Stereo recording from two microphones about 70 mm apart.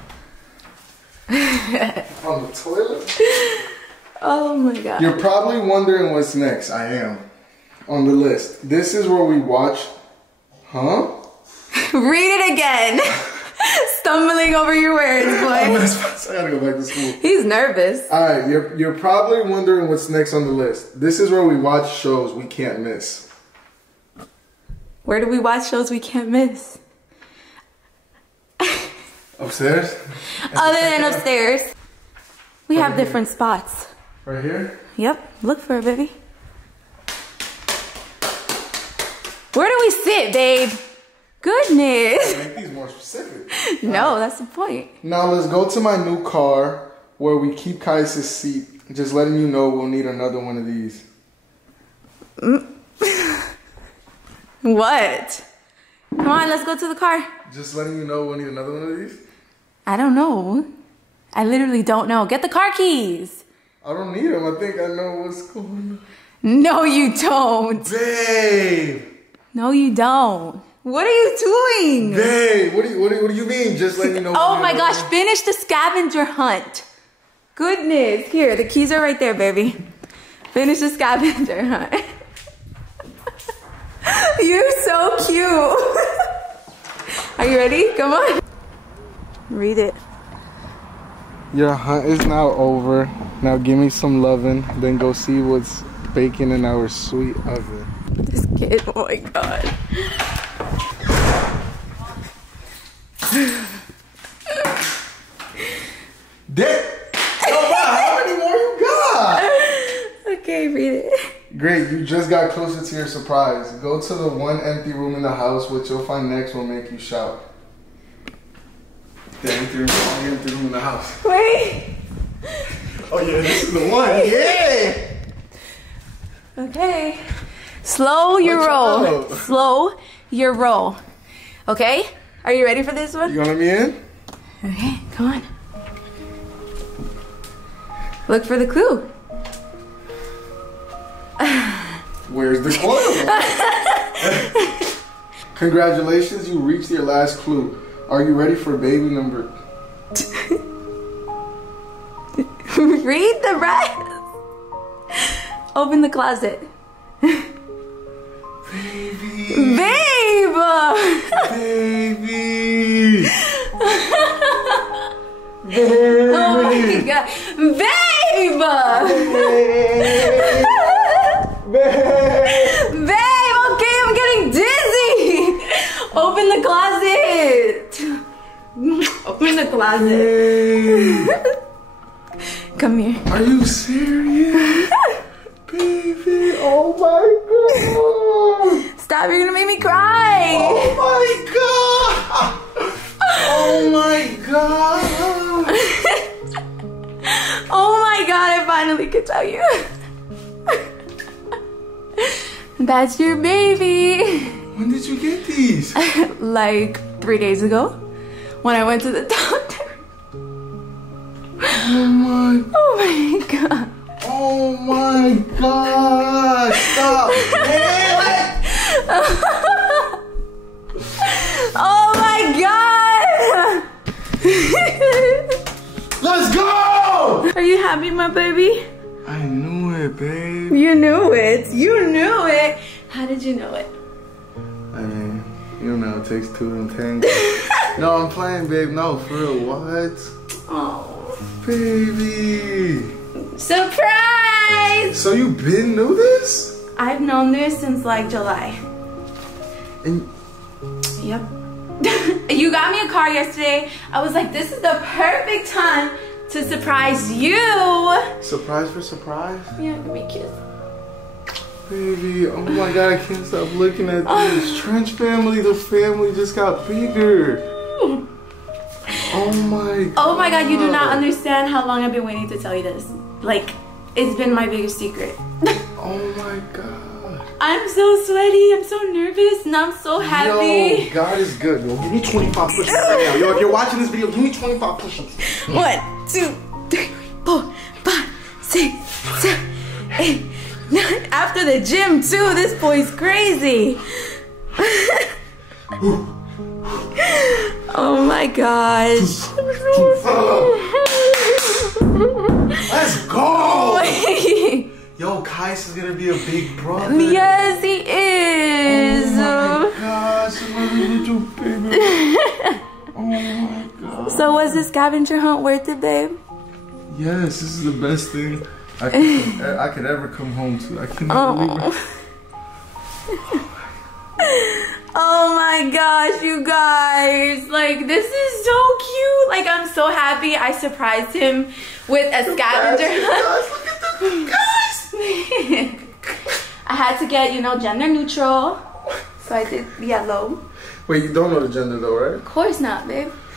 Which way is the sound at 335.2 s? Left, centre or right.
Left.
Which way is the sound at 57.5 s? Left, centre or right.
Centre.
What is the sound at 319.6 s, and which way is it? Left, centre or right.
Speech, centre.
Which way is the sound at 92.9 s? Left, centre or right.
Right.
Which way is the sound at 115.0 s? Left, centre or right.
Centre.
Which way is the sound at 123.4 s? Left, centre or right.
Centre.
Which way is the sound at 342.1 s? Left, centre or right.
Centre.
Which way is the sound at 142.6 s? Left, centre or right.
Centre.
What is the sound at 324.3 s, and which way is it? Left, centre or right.
Speech, left.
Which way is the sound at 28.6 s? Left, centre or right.
Centre.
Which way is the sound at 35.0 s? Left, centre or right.
Right.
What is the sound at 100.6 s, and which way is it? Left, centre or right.
Music, centre.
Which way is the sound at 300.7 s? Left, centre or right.
Centre.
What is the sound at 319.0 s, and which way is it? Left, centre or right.
Speech, left.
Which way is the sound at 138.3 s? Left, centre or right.
Centre.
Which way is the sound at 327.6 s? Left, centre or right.
Centre.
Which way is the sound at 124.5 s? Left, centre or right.
Left.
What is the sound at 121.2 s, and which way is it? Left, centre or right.
Speech, left.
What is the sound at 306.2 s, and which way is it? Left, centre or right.
A man's voice, centre.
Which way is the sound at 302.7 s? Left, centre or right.
Centre.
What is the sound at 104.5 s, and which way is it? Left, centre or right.
Dog, centre.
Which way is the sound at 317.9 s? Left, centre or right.
Left.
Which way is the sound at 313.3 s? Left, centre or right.
Left.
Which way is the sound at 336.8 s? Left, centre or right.
Centre.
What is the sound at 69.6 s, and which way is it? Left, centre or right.
A woman's voice, centre.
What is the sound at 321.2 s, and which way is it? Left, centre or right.
Speech, left.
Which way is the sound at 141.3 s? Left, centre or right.
Centre.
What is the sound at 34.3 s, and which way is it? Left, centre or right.
A woman's voice, centre.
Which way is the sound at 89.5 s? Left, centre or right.
Left.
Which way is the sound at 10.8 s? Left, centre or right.
Centre.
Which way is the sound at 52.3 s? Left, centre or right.
Left.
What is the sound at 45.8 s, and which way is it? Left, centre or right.
Speech, centre.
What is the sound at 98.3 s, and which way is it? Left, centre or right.
Speech, left.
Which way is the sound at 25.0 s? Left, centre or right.
Centre.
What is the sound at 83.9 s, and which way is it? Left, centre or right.
A woman's voice, right.